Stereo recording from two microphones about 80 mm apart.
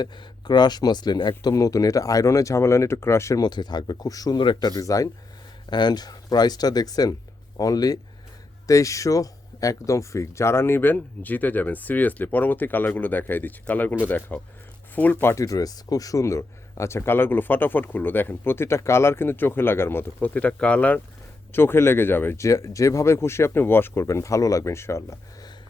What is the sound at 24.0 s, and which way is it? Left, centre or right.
Speech, left.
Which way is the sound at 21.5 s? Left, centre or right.
Left.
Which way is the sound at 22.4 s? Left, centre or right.
Left.